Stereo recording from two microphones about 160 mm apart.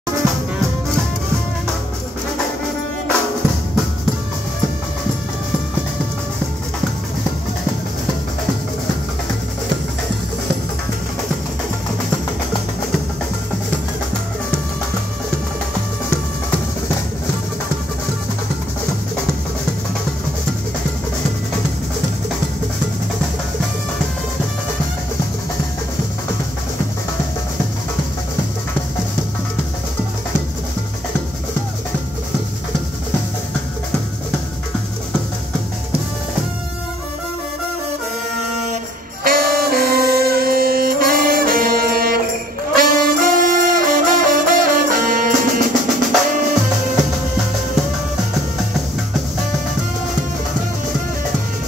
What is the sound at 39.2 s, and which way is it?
Music, 65° right (ahead or behind).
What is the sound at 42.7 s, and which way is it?
Saxophone, 60° right (ahead or behind).